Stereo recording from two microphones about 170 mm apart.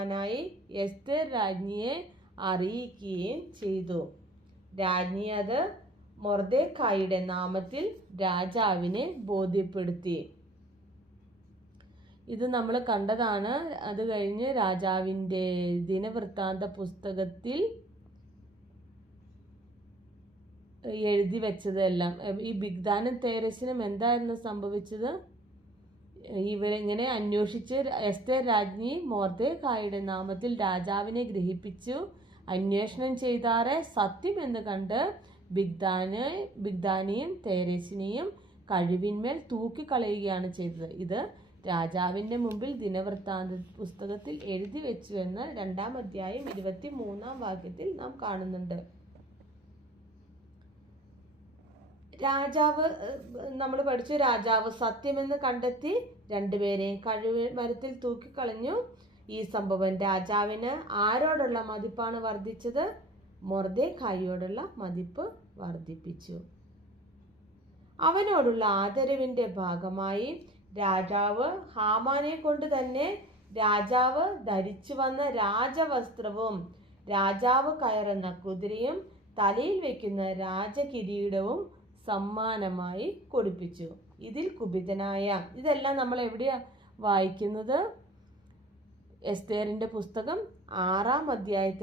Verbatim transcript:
ായി എസ്തർ രാജ്ഞിയെ അറിയിക്കുകയും ചെയ്തു. രാജ്ഞി അത് മൊർദെഖായിയുടെ നാമത്തിൽ രാജാവിനെ ബോധ്യപ്പെടുത്തി. ഇത് നമ്മൾ കണ്ടതാണ്. അത് കഴിഞ്ഞ് രാജാവിൻ്റെ ദിനവൃത്താന്ത പുസ്തകത്തിൽ എഴുതി വെച്ചതെല്ലാം. ഈ ബിഗ്ദാനും തേരശിനും എന്തായിരുന്നു സംഭവിച്ചത്? ഇവരിങ്ങനെ അന്വേഷിച്ച് എസ്തർ രാജ്ഞി മൊർദെഖായിയുടെ നാമത്തിൽ രാജാവിനെ ഗ്രഹിപ്പിച്ചു. അന്വേഷണം ചെയ്താറെ സത്യം എന്ന് കണ്ട് ബിഗ്ദാനെ ബിഗ്ദാനെയും തേരശിനെയും കഴിവിന്മേൽ തൂക്കിക്കളയുകയാണ് ചെയ്തത്. ഇത് രാജാവിൻ്റെ മുമ്പിൽ ദിനവൃത്താന്ത പുസ്തകത്തിൽ എഴുതി വെച്ചു എന്ന് രണ്ടാം അധ്യായം ഇരുപത്തി മൂന്നാം വാക്യത്തിൽ നാം കാണുന്നുണ്ട്. രാജാവ് നമ്മൾ പഠിച്ചു. രാജാവ് സത്യമെന്ന് കണ്ടെത്തി രണ്ടുപേരെയും കഴിവ് മരത്തിൽ തൂക്കിക്കളഞ്ഞു. ഈ സംഭവം രാജാവിന് ആരോടുള്ള മതിപ്പാണ് വർദ്ധിച്ചത്? മൊർദെഖായിയോടുള്ള മതിപ്പ് വർദ്ധിപ്പിച്ചു. അവനോടുള്ള ആദരവിൻ്റെ ഭാഗമായി രാജാവ് ഹാമാനെ കൊണ്ട് തന്നെ രാജാവ് ധരിച്ചു വന്ന രാജവസ്ത്രവും രാജാവ് കയറുന്ന കുതിരയും തലയിൽ വയ്ക്കുന്ന രാജകിരീടവും സമ്മാനമായി കൊടുപ്പിച്ചു. ഇതിൽ കുപിതനായ ഇതെല്ലാം നമ്മൾ എവിടെയാ വായിക്കുന്നത്? എസ്തേറിൻ്റെ പുസ്തകം ആറാം അധ്യായത്തിൽ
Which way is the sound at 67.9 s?
25° right (ahead or behind).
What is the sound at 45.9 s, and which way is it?
A woman's voice, 30° right (ahead or behind).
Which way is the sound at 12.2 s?
25° right (ahead or behind).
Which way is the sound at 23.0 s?
25° right (ahead or behind).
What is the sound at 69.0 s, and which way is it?
A woman's voice, 30° right (ahead or behind).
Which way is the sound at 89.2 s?
30° right (ahead or behind).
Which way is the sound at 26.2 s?
25° right (ahead or behind).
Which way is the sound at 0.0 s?
30° right (ahead or behind).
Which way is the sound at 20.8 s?
25° right (ahead or behind).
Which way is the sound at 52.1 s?
30° right (ahead or behind).